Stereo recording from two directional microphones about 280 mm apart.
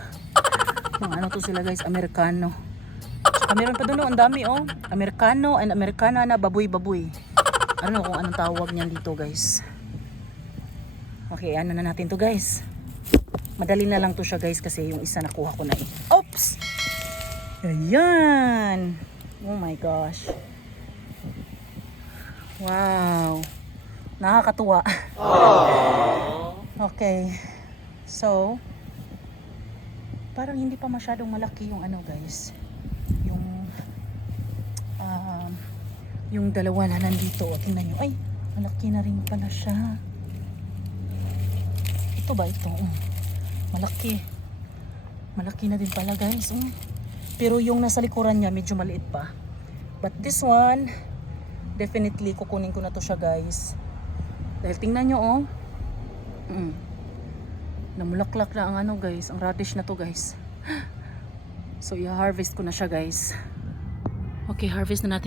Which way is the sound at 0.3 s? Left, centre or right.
Centre.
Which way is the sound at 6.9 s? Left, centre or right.
Centre.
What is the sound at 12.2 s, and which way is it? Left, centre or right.
A woman's voice, centre.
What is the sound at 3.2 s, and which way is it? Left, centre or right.
Speech, centre.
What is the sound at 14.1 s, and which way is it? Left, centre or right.
Speech, right.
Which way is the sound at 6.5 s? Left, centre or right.
Right.